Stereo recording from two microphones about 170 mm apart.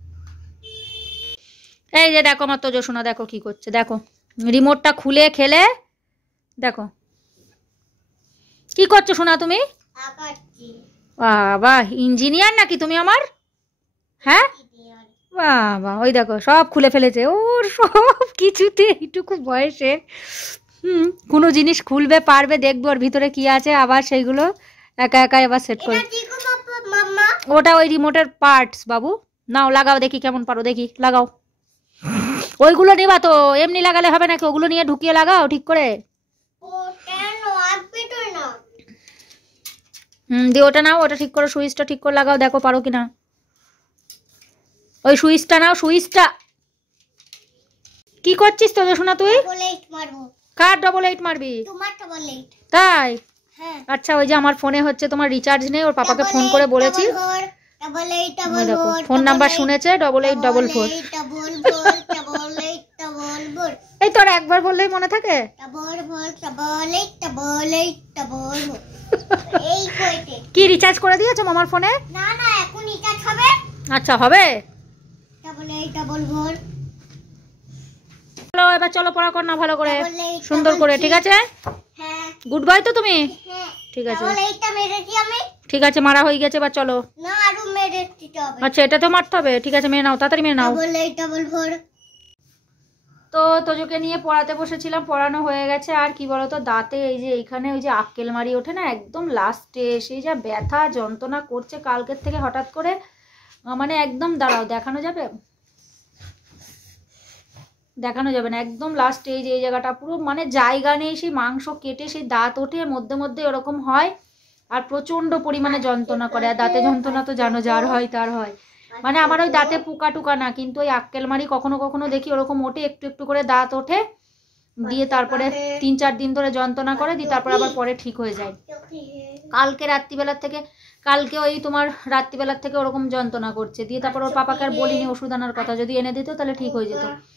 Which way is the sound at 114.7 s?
5° left (ahead or behind).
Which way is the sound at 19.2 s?
Centre (ahead or behind).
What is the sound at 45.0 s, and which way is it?
Speech, centre (ahead or behind).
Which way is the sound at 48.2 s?
5° left (ahead or behind).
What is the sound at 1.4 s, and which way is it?
A woman's voice, 5° left (ahead or behind).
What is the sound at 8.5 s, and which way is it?
Speech, 10° left (ahead or behind).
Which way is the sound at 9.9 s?
5° right (ahead or behind).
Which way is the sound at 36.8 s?
Centre (ahead or behind).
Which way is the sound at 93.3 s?
5° left (ahead or behind).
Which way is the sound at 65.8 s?
10° right (ahead or behind).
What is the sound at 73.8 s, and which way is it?
Speech, 10° left (ahead or behind).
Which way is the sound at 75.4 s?
10° right (ahead or behind).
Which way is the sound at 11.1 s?
10° left (ahead or behind).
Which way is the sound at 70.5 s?
10° left (ahead or behind).